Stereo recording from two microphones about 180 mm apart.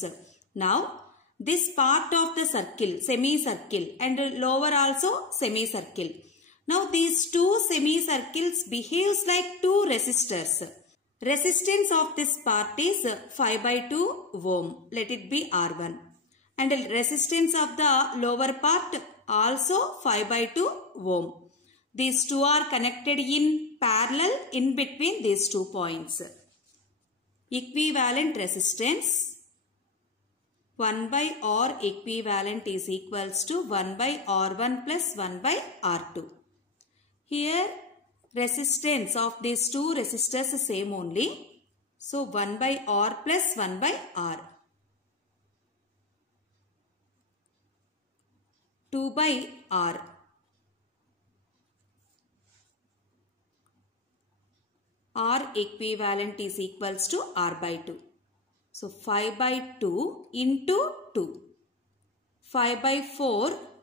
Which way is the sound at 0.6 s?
40° left (ahead or behind).